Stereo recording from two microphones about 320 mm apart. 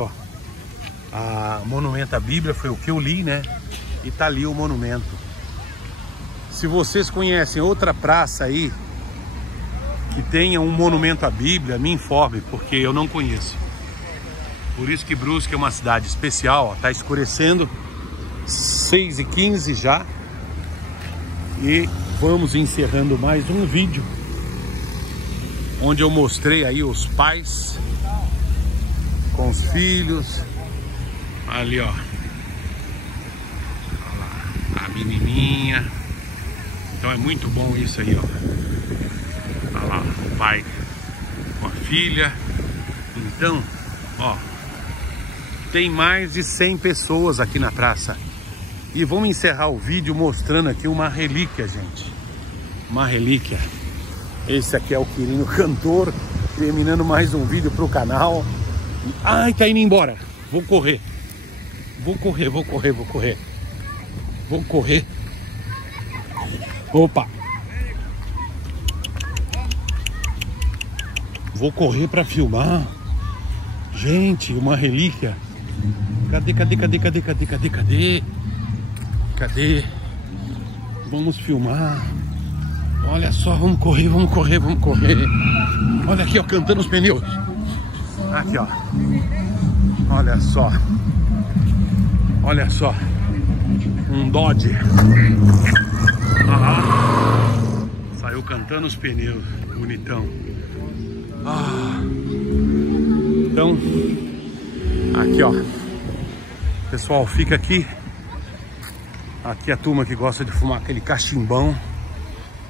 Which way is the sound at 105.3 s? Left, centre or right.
Centre.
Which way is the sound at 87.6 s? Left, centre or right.
Centre.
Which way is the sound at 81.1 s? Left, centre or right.
Right.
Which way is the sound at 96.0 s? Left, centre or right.
Centre.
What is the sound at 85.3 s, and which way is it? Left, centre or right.
Speech, right.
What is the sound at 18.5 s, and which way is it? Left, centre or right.
Speech, centre.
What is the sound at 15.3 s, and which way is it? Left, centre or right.
Speech, centre.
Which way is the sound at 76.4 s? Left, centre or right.
Right.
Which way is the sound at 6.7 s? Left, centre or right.
Centre.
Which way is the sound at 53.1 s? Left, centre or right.
Right.